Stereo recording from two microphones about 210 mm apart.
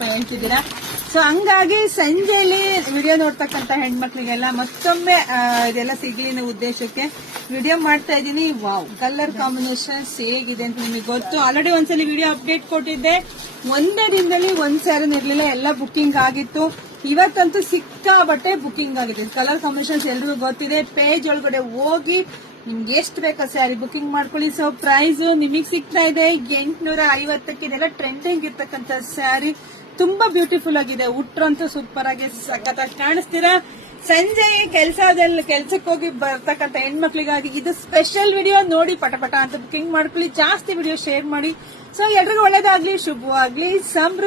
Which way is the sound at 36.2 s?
15° right (ahead or behind).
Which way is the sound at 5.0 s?
15° right (ahead or behind).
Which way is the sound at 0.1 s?
20° right (ahead or behind).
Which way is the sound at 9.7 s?
15° right (ahead or behind).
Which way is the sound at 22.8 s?
15° right (ahead or behind).